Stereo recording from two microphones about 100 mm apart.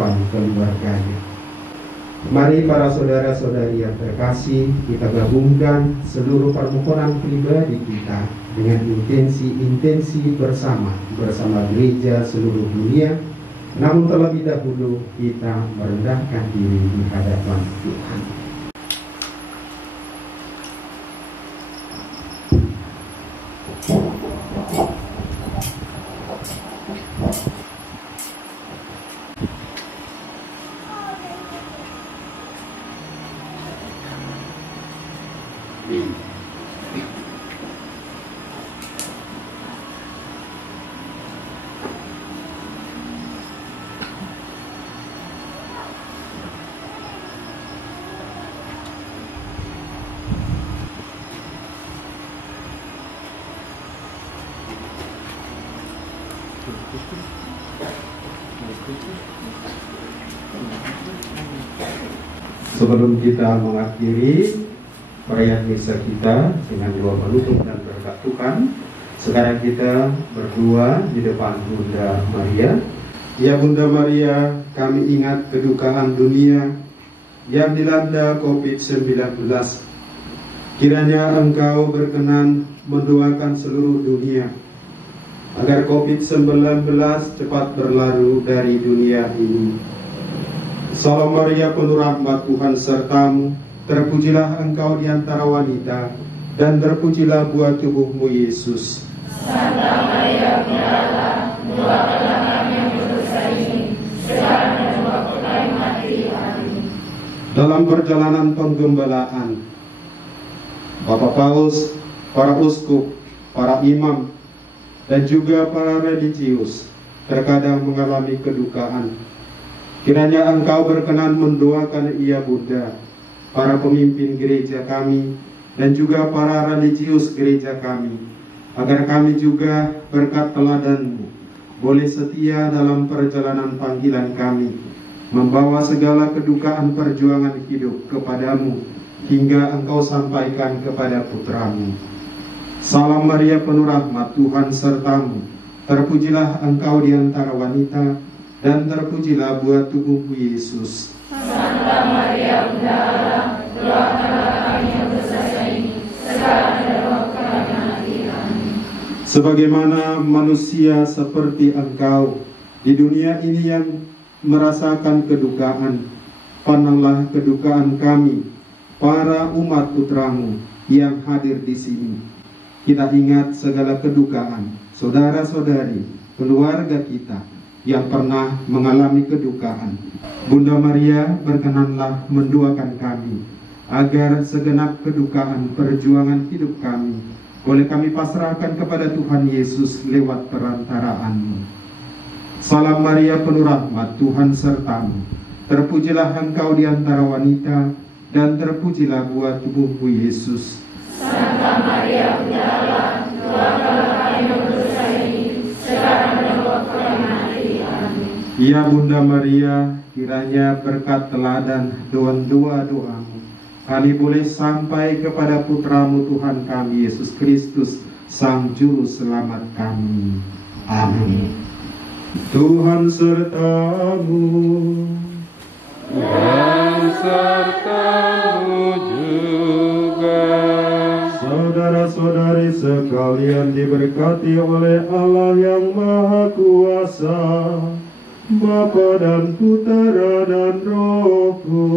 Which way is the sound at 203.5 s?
15° right (ahead or behind).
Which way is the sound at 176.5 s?
20° left (ahead or behind).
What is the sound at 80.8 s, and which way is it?
A man's voice, 20° right (ahead or behind).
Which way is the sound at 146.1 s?
15° right (ahead or behind).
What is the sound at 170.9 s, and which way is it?
Speech, 15° left (ahead or behind).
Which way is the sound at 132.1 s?
15° right (ahead or behind).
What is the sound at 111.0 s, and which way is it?
A man's voice, 15° right (ahead or behind).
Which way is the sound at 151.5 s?
15° right (ahead or behind).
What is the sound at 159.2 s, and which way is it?
A man's voice, 20° left (ahead or behind).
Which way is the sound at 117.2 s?
15° right (ahead or behind).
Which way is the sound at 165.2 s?
15° left (ahead or behind).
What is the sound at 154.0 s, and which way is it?
Chant, 15° right (ahead or behind).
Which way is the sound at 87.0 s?
15° right (ahead or behind).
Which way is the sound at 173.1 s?
15° left (ahead or behind).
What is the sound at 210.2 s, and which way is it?
A man's voice, 15° right (ahead or behind).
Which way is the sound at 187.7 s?
15° right (ahead or behind).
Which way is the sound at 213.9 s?
15° right (ahead or behind).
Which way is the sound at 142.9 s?
20° right (ahead or behind).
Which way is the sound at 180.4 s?
15° right (ahead or behind).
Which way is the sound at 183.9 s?
15° right (ahead or behind).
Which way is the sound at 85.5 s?
20° right (ahead or behind).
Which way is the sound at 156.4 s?
15° right (ahead or behind).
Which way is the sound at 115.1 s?
15° right (ahead or behind).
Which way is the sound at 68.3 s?
20° right (ahead or behind).